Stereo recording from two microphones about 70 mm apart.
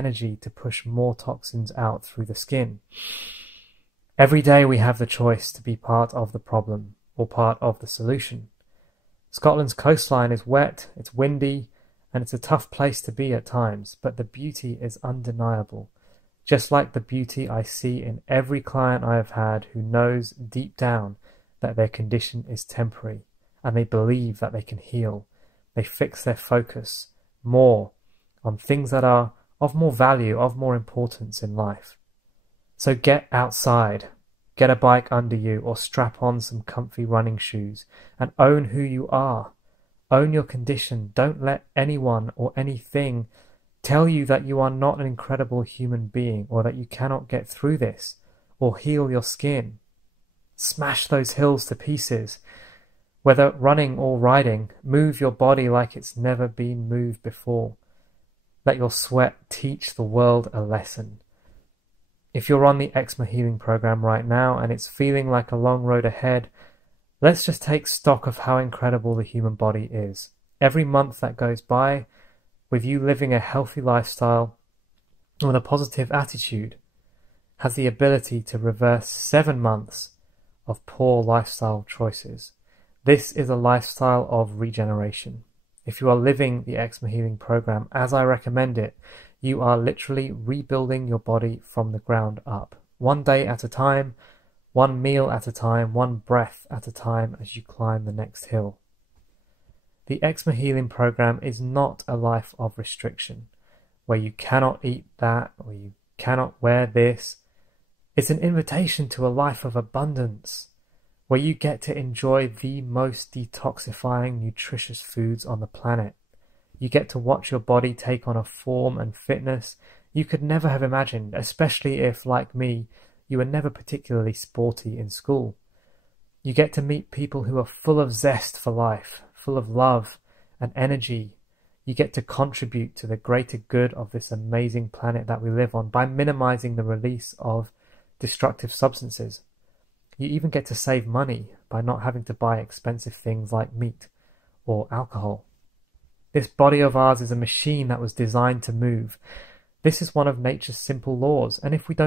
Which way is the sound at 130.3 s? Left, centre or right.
Right.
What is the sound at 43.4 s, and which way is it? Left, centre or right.
Speech, right.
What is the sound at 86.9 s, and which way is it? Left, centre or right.
Speech, right.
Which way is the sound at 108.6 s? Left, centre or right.
Right.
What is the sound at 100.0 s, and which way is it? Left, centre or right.
Speech, right.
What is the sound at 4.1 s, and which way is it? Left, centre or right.
Speech, right.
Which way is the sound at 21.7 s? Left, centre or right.
Right.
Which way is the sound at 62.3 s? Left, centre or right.
Right.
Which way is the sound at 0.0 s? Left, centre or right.
Right.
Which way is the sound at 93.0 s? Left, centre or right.
Right.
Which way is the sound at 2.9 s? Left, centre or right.
Right.